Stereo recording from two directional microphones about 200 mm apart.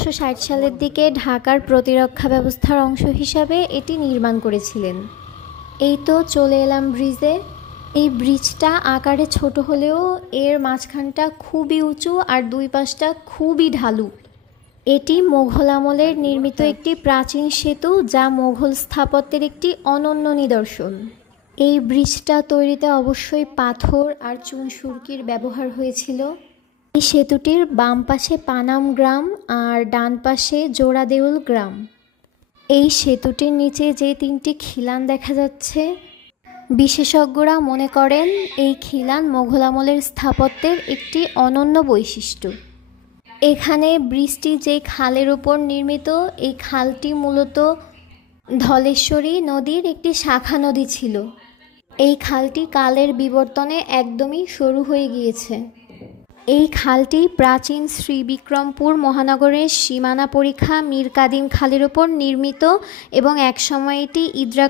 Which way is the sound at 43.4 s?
45° left (ahead or behind).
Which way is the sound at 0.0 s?
45° left (ahead or behind).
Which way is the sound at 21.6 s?
50° left (ahead or behind).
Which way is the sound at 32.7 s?
50° left (ahead or behind).